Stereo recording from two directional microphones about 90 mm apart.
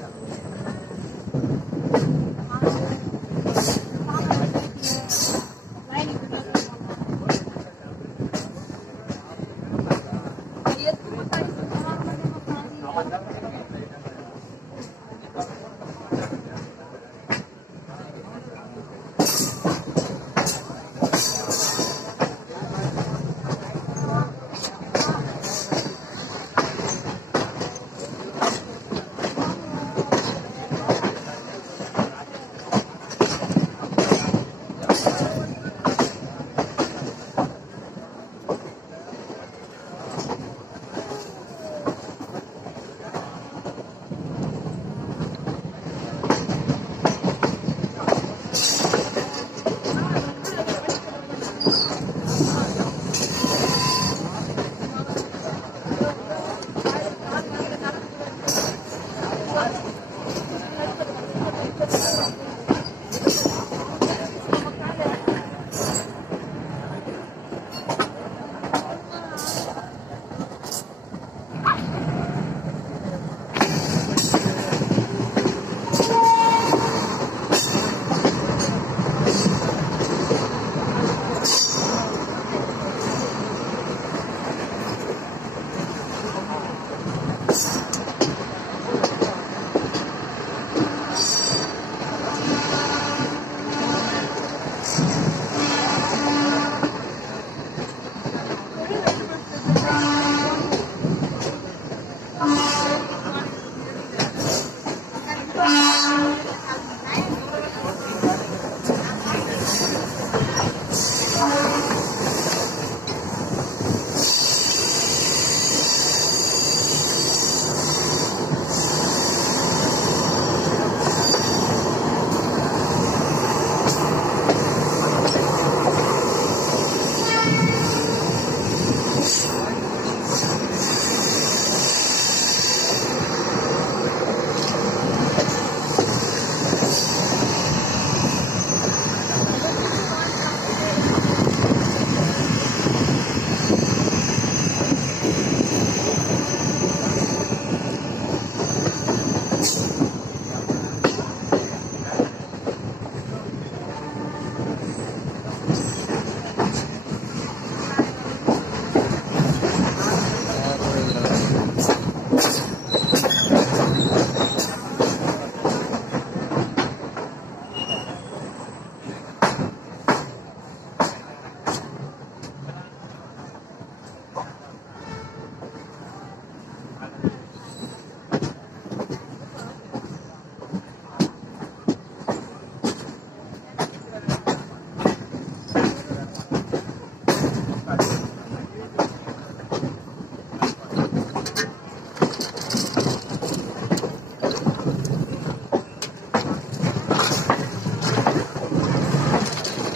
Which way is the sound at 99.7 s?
30° left (ahead or behind).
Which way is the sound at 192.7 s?
45° left (ahead or behind).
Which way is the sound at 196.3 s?
35° left (ahead or behind).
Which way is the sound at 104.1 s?
30° left (ahead or behind).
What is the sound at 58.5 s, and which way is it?
Train, 30° left (ahead or behind).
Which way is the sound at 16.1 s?
30° left (ahead or behind).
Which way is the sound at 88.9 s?
30° left (ahead or behind).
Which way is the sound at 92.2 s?
30° left (ahead or behind).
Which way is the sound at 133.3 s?
35° left (ahead or behind).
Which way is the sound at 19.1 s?
30° left (ahead or behind).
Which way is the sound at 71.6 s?
30° left (ahead or behind).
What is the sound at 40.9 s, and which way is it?
Train, 30° left (ahead or behind).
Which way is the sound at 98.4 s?
30° left (ahead or behind).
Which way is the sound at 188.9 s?
35° left (ahead or behind).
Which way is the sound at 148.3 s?
30° left (ahead or behind).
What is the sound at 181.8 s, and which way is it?
Train, 30° left (ahead or behind).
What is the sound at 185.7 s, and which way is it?
Music, 35° left (ahead or behind).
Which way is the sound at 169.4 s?
30° left (ahead or behind).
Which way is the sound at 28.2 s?
35° left (ahead or behind).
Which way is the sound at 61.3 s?
30° left (ahead or behind).